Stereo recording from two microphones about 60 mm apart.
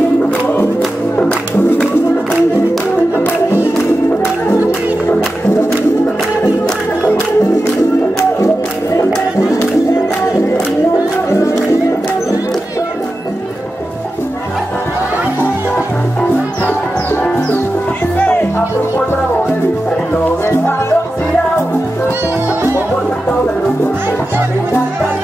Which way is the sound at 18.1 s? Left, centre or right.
Left.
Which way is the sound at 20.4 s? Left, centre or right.
Left.